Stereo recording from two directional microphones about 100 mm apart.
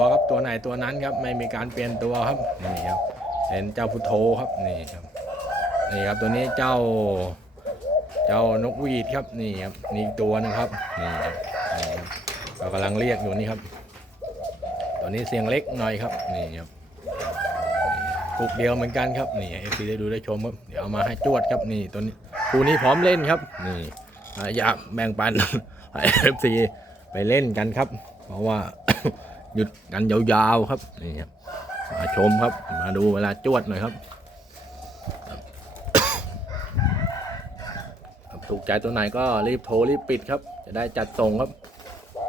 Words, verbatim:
ครับตัวไหนตัวนั้นครับไม่มีการเปลี่ยนตัวครับนี่ครับเป็นเจ้าพุทโธครับนี่ครับนี่ครับตัวนี้เจ้าเจ้านกหวีดครับนี่ครับนี่ตัวนึงครับนี่ครับเรากำลังเรียกอยู่นี่ครับตัวนี้เสียงเล็กหน่อยครับนี่ครับกุกเดียวเหมือนกันครับนี่เอฟซีได้ดูได้ชมครับเดี๋ยวเอามาให้จวดครับนี่ตัวนี้คู่นี้พร้อมเล่นครับนี่อยากแบ่งปันเอฟซีไปเล่นกันครับเพราะว่าหยุดกันยาวๆครับนี่ครับมาชมครับมาดูเวลาจวดหน่อยครับถูกใจตัวไหนก็รีบโทรรีบปิดครับจะได้จัดส่งครับ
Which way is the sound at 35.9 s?
10° right (ahead or behind).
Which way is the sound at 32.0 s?
10° left (ahead or behind).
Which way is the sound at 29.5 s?
5° left (ahead or behind).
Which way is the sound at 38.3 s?
15° right (ahead or behind).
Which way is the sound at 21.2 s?
5° left (ahead or behind).